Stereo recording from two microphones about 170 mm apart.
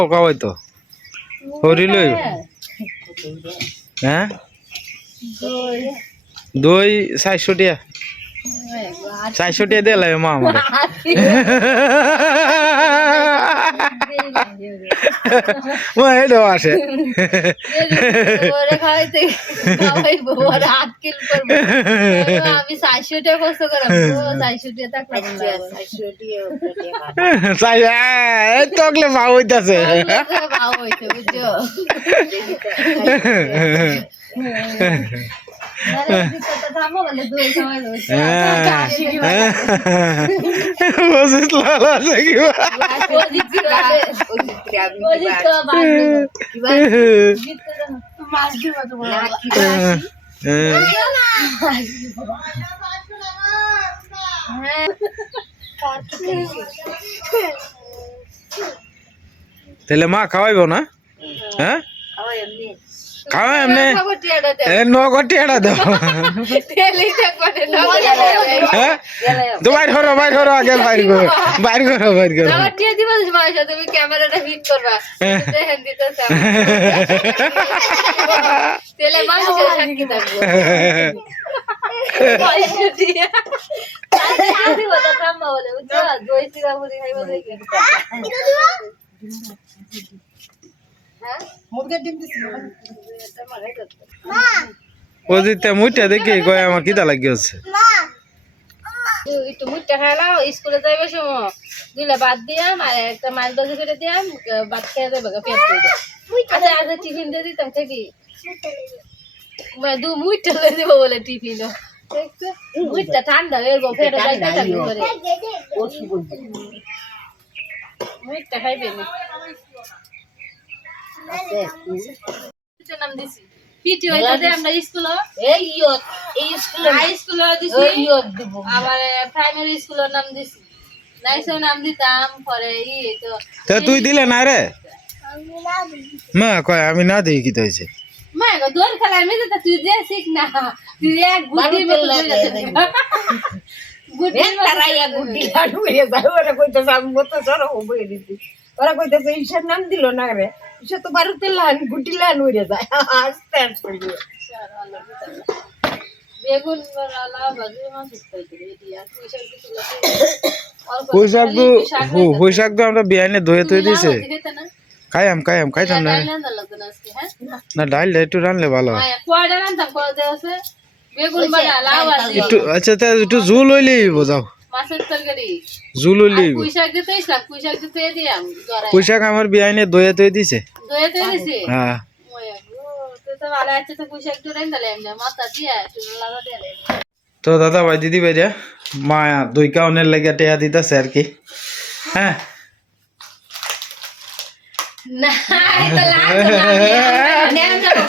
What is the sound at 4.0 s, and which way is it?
Speech, 10° left (ahead or behind).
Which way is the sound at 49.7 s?
10° left (ahead or behind).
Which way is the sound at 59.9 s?
5° left (ahead or behind).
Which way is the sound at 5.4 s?
10° left (ahead or behind).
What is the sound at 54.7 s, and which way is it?
Speech, 10° left (ahead or behind).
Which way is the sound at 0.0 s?
5° left (ahead or behind).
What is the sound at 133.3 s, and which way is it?
A woman's voice, 10° left (ahead or behind).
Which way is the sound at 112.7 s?
10° left (ahead or behind).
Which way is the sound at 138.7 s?
15° right (ahead or behind).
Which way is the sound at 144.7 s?
5° left (ahead or behind).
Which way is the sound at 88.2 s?
5° left (ahead or behind).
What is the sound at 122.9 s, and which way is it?
Speech, 10° right (ahead or behind).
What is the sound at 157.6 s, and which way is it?
Speech, 5° right (ahead or behind).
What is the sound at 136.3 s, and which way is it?
A woman's voice, 10° left (ahead or behind).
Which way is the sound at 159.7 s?
10° left (ahead or behind).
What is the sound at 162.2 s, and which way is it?
Speech, 5° left (ahead or behind).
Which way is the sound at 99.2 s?
20° left (ahead or behind).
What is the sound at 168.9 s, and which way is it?
Speech, 5° right (ahead or behind).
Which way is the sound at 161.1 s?
20° left (ahead or behind).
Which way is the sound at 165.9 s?
5° right (ahead or behind).